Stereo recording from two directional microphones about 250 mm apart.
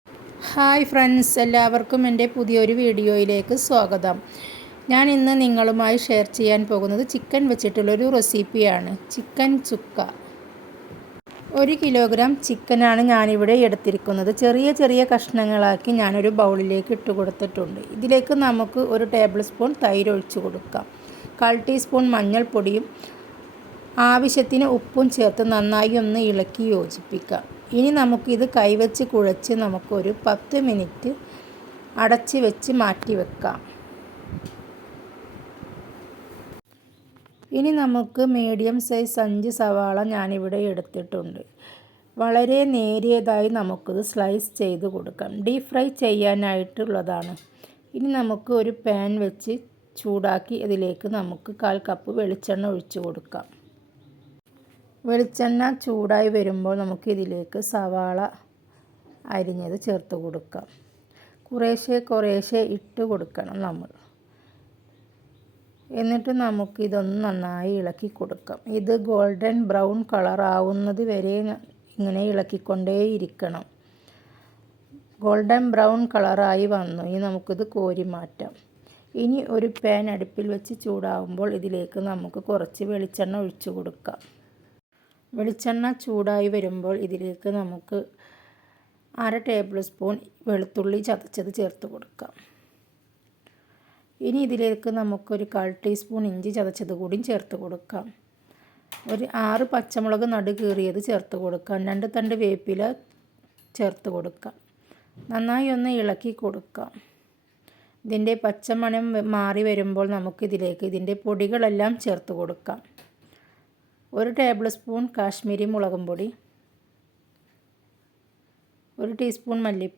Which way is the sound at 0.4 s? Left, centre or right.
Centre.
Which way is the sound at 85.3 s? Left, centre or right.
Centre.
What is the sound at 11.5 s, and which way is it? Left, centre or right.
A woman's voice, centre.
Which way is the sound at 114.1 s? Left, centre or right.
Centre.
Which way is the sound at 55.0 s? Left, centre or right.
Centre.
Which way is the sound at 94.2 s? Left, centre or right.
Centre.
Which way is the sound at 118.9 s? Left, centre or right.
Centre.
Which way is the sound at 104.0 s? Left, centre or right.
Centre.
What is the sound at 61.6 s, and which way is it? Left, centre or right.
A woman's voice, centre.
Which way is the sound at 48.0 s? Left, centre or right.
Centre.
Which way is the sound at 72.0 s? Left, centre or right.
Centre.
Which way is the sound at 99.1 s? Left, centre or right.
Centre.